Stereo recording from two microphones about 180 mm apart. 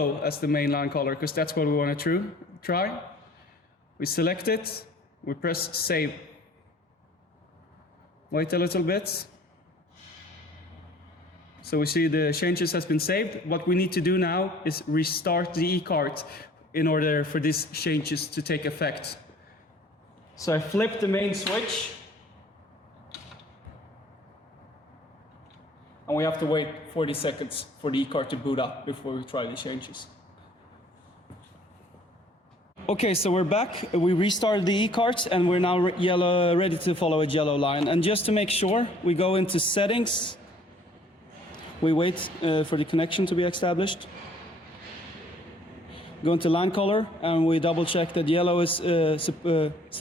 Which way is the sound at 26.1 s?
20° left (ahead or behind).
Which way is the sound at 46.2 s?
30° left (ahead or behind).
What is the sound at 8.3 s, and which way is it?
Speech, 60° left (ahead or behind).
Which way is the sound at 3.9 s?
55° left (ahead or behind).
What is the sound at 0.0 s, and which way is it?
Speech, 55° left (ahead or behind).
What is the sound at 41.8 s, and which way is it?
Speech, 30° left (ahead or behind).